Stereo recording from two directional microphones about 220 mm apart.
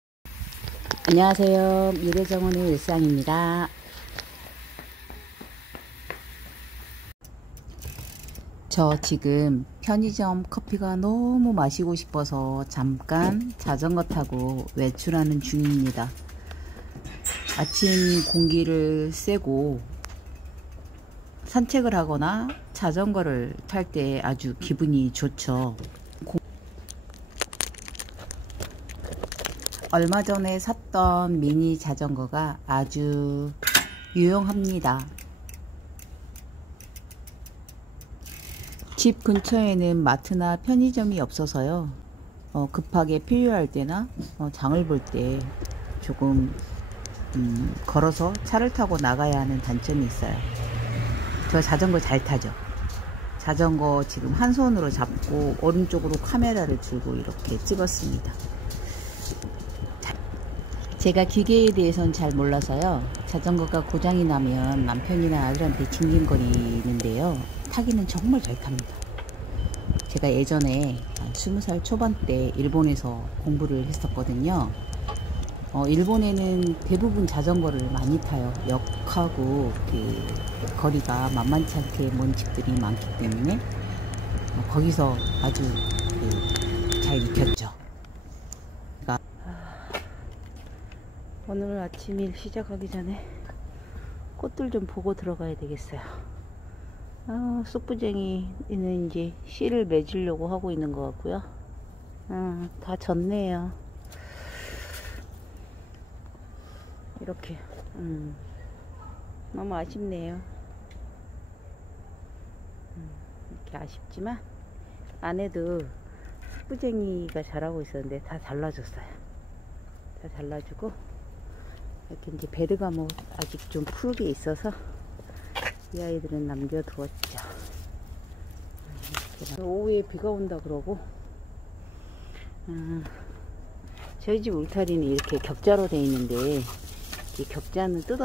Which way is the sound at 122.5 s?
10° left (ahead or behind).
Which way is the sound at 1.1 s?
25° right (ahead or behind).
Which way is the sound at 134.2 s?
Centre (ahead or behind).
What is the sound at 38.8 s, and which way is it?
Speech, 30° right (ahead or behind).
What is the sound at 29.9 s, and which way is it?
Speech, 15° right (ahead or behind).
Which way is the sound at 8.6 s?
20° right (ahead or behind).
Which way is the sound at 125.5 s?
5° left (ahead or behind).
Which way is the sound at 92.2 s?
Centre (ahead or behind).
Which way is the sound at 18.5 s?
10° right (ahead or behind).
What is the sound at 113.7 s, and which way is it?
Speech, centre (ahead or behind).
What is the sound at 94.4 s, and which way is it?
Speech, centre (ahead or behind).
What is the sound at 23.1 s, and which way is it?
Speech, 10° right (ahead or behind).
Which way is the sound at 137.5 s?
5° right (ahead or behind).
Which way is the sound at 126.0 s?
10° left (ahead or behind).